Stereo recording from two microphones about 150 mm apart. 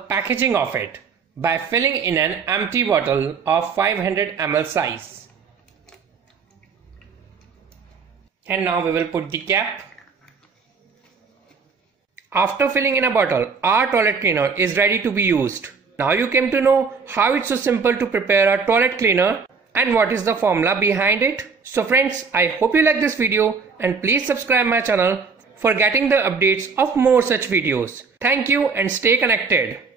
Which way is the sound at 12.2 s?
15° right (ahead or behind).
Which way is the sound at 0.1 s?
15° right (ahead or behind).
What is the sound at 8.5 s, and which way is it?
Speech, 15° right (ahead or behind).